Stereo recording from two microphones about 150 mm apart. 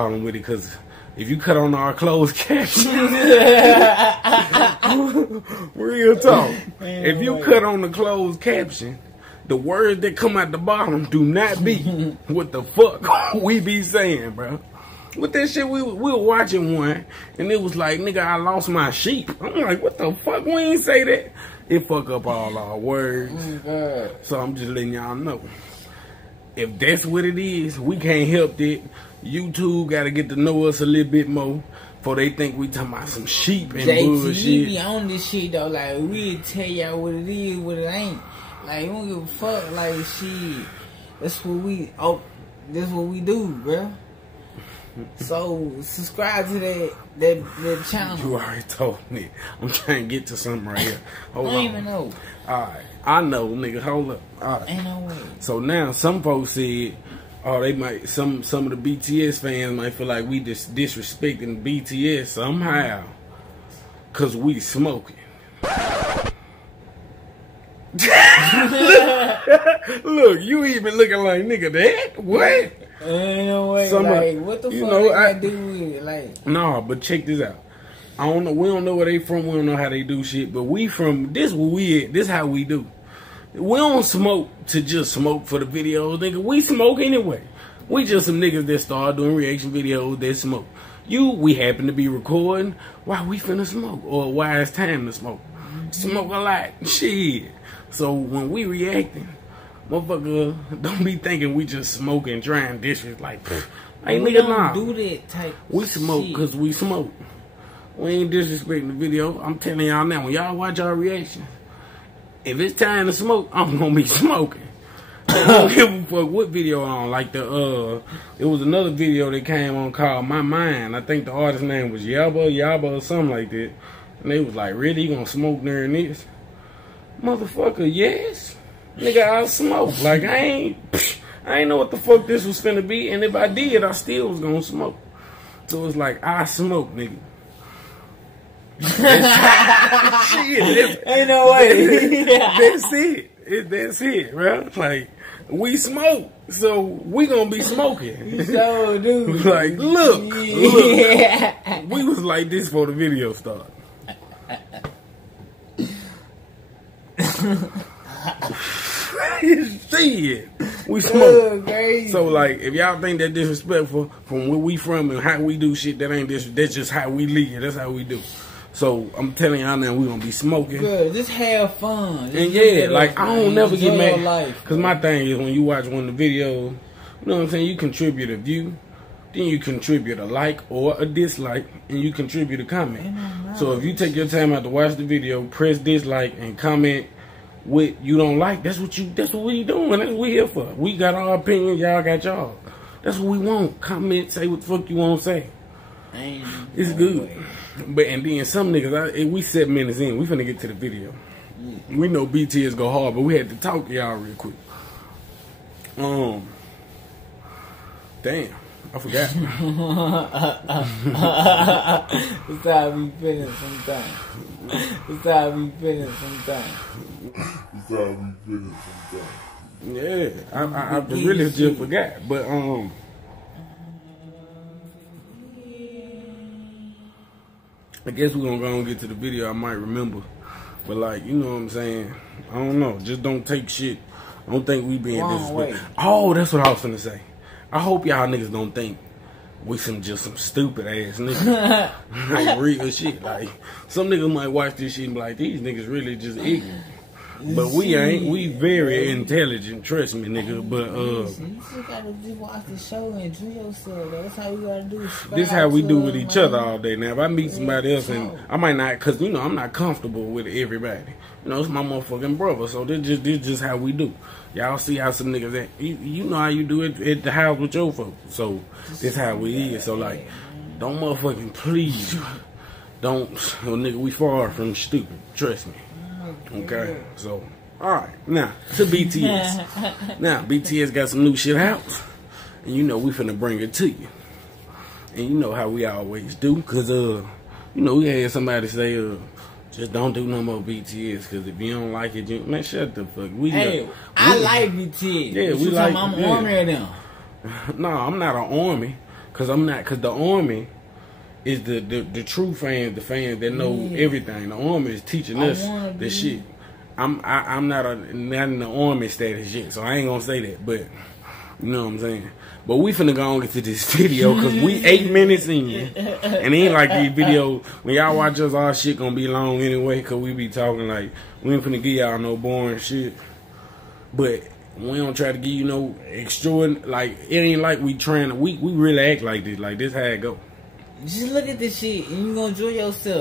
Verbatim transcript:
problem with it, because if you cut on our clothes cash, real talk. If you cut on the closed caption, the words that come out the bottom do not be what the fuck we be saying, bro. With that shit, we, we were watching one, and it was like, nigga, I lost my sheep. I'm like, what the fuck? We ain't say that. It fuck up all our words. Oh, so I'm just letting y'all know. If that's what it is, we can't help it. YouTube got to get to know us a little bit more before they think we talking about some sheep and J T, bullshit. We be on this shit, though. Like, we'll tell y'all what it is, what it ain't. Like, we don't give a fuck. Like, shit. That's what we, oh, that's what we do, bro. So, subscribe to that, that, that channel. You already told me. I'm trying to get to something right here. Hold on. I don't even know. Alright. I know, nigga. Hold up. Alright. Ain't no way. So now, some folks said, oh, they might, some some of the B T S fans might feel like we just disrespecting B T S somehow. Because we smoking. Look, you even looking like, nigga, that? What? Ain't no way. Some like, of, what the fuck know, I do with it? Like, nah, but check this out. I don't know. We don't know where they from. We don't know how they do shit. But we from, this where we at. This how we do. We don't smoke to just smoke for the videos, nigga. We smoke anyway. We just some niggas that start doing reaction videos that smoke. You, we happen to be recording while we finna smoke. Or why it's time to smoke. Smoke a lot. Shit. So when we reacting, motherfucker, don't be thinking we just smoking, trying dishes like, pfft. Ain't nigga nah. do that type We smoke because we smoke. We ain't disrespecting the video. I'm telling y'all now, when y'all watch our reaction, if it's time to smoke, I'm gonna be smoking. I don't give a fuck what video on. Like the uh, it was another video that came on called My Mind. I think the artist's name was Yabba Yabba or something like that. And they was like, really, you gonna smoke during this? Motherfucker, yes. Nigga, I smoke. Like I ain't, psh, I ain't know what the fuck this was finna be. And if I did, I still was gonna smoke. So it's like I smoke, nigga. Shit, ain't no way. That's it. it. That's it, bro. Like we smoke, so we gonna be smoking. So, dude. Like, look, yeah. look. We was like this before the video started. Shit, we smoke. Oh, so like, if y'all think that disrespectful from where we from and how we do shit, that ain't this. That's just how we live. That's how we do. So I'm telling y'all now, we gonna be smoking. Good, just have fun. Just and yeah, like I don't never get mad. Life, cause my thing is when you watch one of the videos, you know what I'm saying, you contribute a view. then you contribute a like or a dislike, and you contribute a comment. So if you take your time out to watch the video, press dislike and comment what you don't like, that's what you that's what we doing. That's what we here for. We got our opinion, y'all got y'all. That's what we want. Comment, say what the fuck you want to say. It's good. But and then some niggas, I, we seven minutes in, we finna get to the video. Yeah. We know B T S go hard, but we had to talk to y'all real quick. Um, damn, I forgot. That's how we feeling sometimes. That's how we feeling sometimes. That's how we feeling sometimes. Yeah, I, I, I really just forgot, but um. I guess we're gonna go and get to the video. I might remember, but like, you know what I'm saying? I don't know. Just don't take shit. I don't think we being disrespectful. Oh, that's what I was finna say. I hope y'all niggas don't think we some just some stupid ass niggas. Like real shit. Like some niggas might watch this shit and be like, these niggas really just ignorant. But we ain't. We very intelligent. Trust me, nigga. But uh, you just gotta just watch the show and enjoy yourself. That's how you gotta do. This how we do with each other all day. Now, if I meet somebody else and I might not, cause you know I'm not comfortable with everybody. You know, it's my motherfucking brother. So this just this just how we do. Y'all see how some niggas act. You, you know how you do it at the house with your folks. So this how we is. So like, don't motherfucking please, don't, well, nigga. We far from stupid. Trust me. Okay, so alright, now to B T S. Now B T S got some new shit out, and you know we finna bring it to you. And you know how we always do, cause uh, you know we had somebody say uh, just don't do no more B T S, cause if you don't like it, you man shut the fuck. We hey, know, I we, like B T S. Yeah, we like. I'm an yeah. army of them. No, I'm not an army, cause I'm not, cause the army is the, the the true fans, the fans that know yeah. everything. The army is teaching us the shit. I'm I, I'm not a not in the army status yet, so I ain't gonna say that. But you know what I'm saying. But we finna go and get to this video because we eight minutes in, and it ain't like these videos. When y'all watch us, our shit gonna be long anyway, cause we be talking like we ain't finna give y'all no boring shit. But we don't try to give you no extraordinary. Like it ain't like we trying to. We we really act like this. Like this how it go. Just look at this shit and you gonna enjoy yourself.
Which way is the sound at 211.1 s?
30° left (ahead or behind).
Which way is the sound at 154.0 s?
30° left (ahead or behind).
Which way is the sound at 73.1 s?
30° left (ahead or behind).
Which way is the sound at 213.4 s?
30° right (ahead or behind).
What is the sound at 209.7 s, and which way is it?
Speech, 30° left (ahead or behind).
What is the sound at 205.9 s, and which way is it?
Speech, 15° right (ahead or behind).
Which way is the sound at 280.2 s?
20° right (ahead or behind).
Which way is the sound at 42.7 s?
25° left (ahead or behind).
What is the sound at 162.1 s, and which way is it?
A man's voice, 10° right (ahead or behind).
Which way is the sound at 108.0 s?
10° right (ahead or behind).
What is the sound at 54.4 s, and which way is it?
Speech, 25° right (ahead or behind).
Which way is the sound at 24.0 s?
10° right (ahead or behind).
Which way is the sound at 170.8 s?
30° left (ahead or behind).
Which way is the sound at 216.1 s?
30° right (ahead or behind).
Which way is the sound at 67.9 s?
5° right (ahead or behind).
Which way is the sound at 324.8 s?
15° right (ahead or behind).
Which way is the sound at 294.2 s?
30° left (ahead or behind).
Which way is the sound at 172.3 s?
15° right (ahead or behind).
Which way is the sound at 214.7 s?
35° left (ahead or behind).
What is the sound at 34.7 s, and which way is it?
Speech, 30° left (ahead or behind).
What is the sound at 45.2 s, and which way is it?
Speech, 20° left (ahead or behind).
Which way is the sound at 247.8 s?
10° right (ahead or behind).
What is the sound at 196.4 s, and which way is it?
A man's voice, 15° right (ahead or behind).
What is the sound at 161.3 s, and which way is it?
Speech, 25° left (ahead or behind).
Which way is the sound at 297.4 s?
10° right (ahead or behind).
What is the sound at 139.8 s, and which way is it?
A woman's voice, 30° left (ahead or behind).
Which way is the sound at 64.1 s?
5° right (ahead or behind).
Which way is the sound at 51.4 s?
30° left (ahead or behind).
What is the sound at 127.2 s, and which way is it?
A man's voice, 5° right (ahead or behind).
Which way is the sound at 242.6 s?
5° right (ahead or behind).